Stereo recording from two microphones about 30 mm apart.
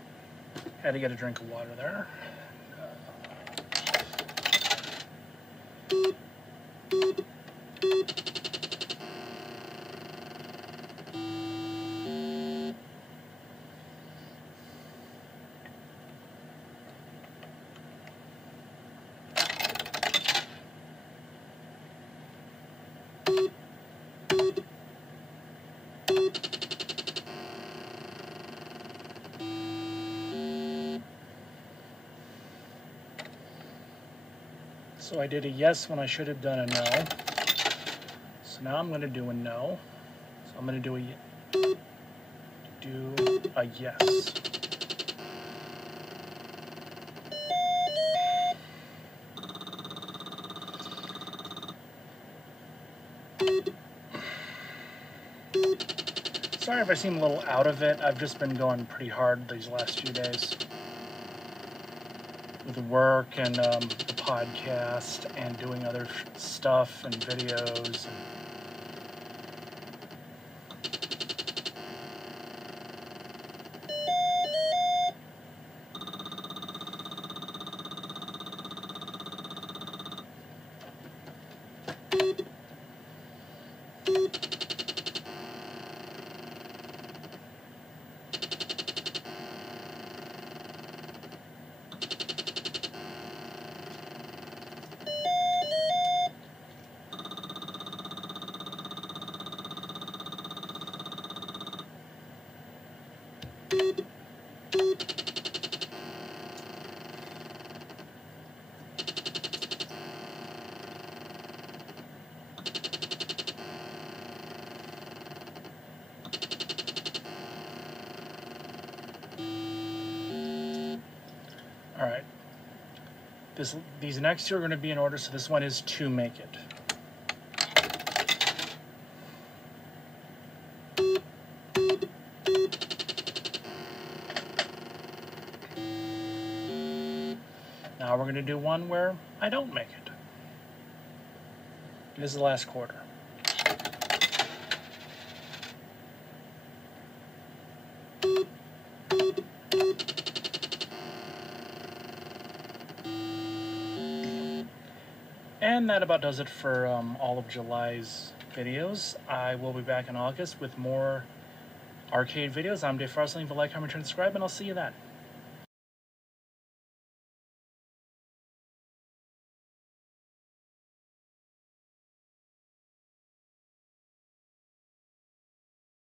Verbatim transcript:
Had to get a drink of water there. So I did a yes when I should have done a no. So now I'm going to do a no. So I'm going to do a do a yes. Sorry if I seem a little out of it. I've just been going pretty hard these last few days with work and um, the podcast and doing other stuff and videos. And all right, this, these next two are going to be in order, so this one is to make it. Now we're going to do one where I don't make it. This is the last quarter. And that about does it for um, all of July's videos. I will be back in August with more arcade videos. I'm Dave Farson. Leave a like, comment, and subscribe, and I'll see you then.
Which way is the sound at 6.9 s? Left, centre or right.
Centre.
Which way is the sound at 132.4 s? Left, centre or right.
Centre.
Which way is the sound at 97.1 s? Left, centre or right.
Centre.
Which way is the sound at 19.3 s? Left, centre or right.
Centre.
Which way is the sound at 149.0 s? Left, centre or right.
Centre.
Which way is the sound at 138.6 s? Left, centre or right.
Right.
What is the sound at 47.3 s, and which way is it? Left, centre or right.
Doorbell, centre.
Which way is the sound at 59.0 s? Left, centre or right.
Centre.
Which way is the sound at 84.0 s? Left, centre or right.
Centre.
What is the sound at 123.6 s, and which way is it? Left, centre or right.
Speech, right.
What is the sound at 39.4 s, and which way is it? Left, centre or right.
Speech, right.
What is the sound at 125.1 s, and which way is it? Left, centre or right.
Speech, centre.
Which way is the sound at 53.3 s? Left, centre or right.
Centre.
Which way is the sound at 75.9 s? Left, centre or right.
Centre.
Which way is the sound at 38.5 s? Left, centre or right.
Centre.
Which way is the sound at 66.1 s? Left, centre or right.
Centre.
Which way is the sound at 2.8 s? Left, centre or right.
Centre.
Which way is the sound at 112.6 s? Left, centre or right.
Centre.